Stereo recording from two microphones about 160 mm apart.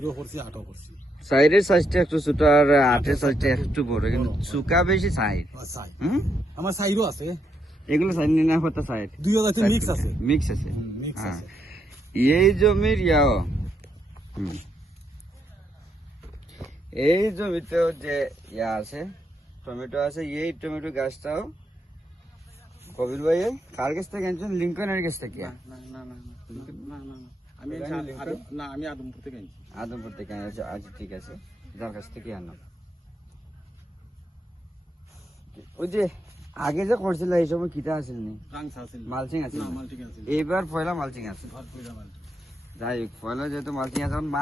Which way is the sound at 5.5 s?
20° right (ahead or behind).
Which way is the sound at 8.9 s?
15° right (ahead or behind).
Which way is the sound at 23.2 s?
Centre (ahead or behind).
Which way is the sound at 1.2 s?
Centre (ahead or behind).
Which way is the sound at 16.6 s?
Centre (ahead or behind).